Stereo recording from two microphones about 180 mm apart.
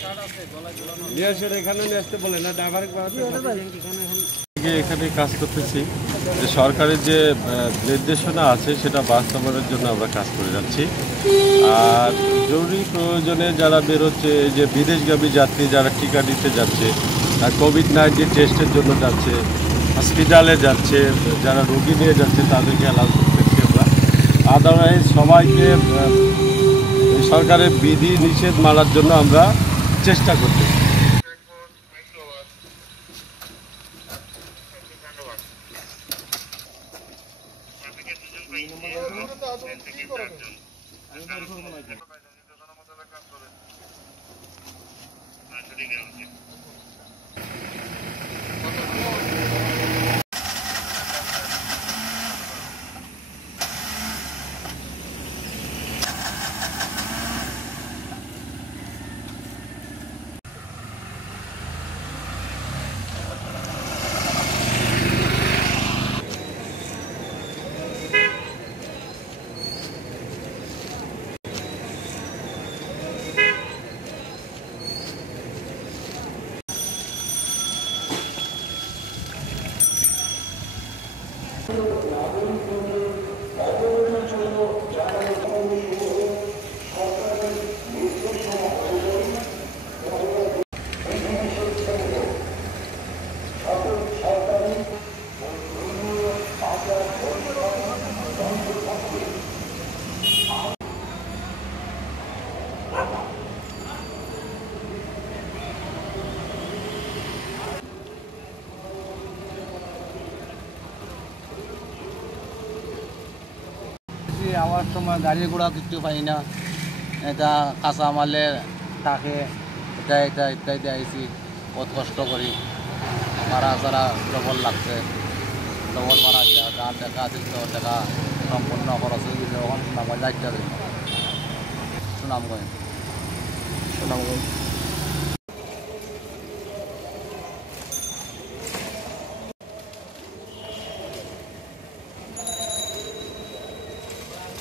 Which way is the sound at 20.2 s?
Centre (ahead or behind).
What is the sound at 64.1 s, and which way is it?
Vehicle, 25° left (ahead or behind).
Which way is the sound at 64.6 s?
50° left (ahead or behind).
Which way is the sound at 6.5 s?
5° left (ahead or behind).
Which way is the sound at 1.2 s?
65° left (ahead or behind).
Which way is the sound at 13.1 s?
5° left (ahead or behind).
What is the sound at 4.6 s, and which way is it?
Speech, 5° left (ahead or behind).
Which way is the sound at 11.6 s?
5° left (ahead or behind).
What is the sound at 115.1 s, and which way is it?
Speech, 5° left (ahead or behind).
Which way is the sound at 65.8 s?
30° left (ahead or behind).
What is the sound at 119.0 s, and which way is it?
Speech, 15° left (ahead or behind).